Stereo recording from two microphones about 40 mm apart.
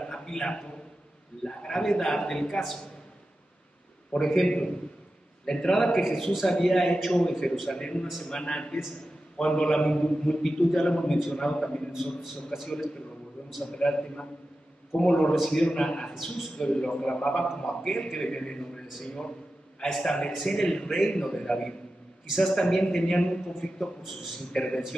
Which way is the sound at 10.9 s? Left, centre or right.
Left.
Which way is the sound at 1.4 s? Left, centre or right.
Centre.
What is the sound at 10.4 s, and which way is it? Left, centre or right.
A man's voice, centre.